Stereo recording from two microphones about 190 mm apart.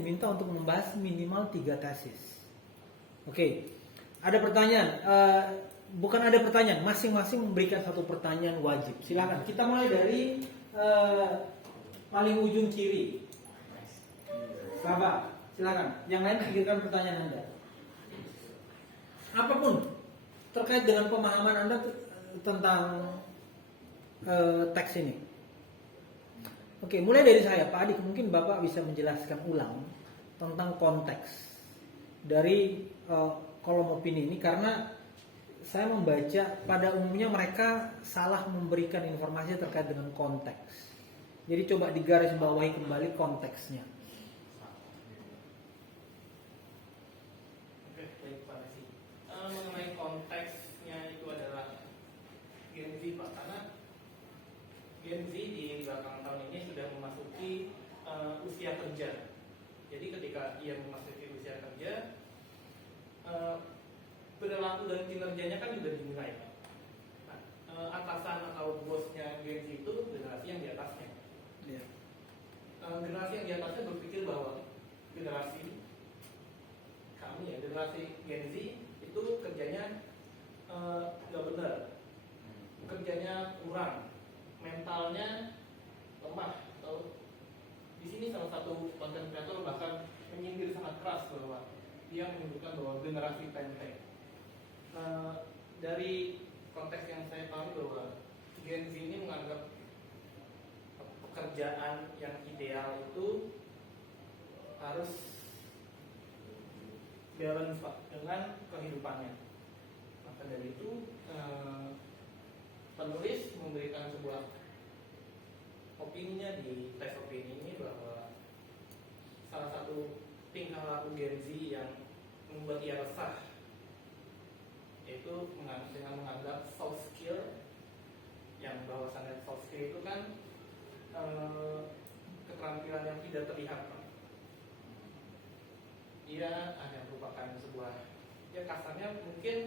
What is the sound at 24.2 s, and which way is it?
Speech, 55° left (ahead or behind).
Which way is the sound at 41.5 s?
55° left (ahead or behind).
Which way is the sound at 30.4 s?
55° left (ahead or behind).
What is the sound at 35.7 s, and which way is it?
A man's voice, 55° left (ahead or behind).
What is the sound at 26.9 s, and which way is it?
A man's voice, 55° left (ahead or behind).